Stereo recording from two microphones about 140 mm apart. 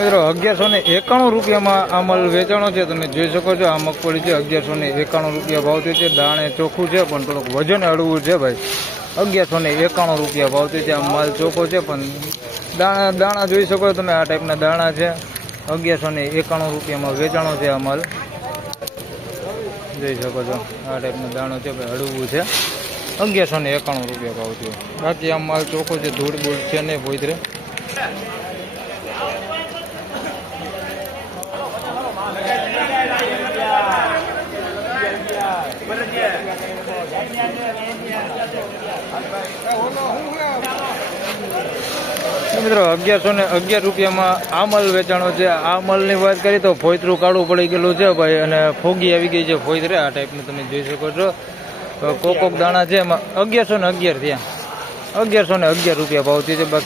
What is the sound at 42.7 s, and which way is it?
Speech, 15° left (ahead or behind).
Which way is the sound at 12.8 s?
25° left (ahead or behind).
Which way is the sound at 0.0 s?
25° left (ahead or behind).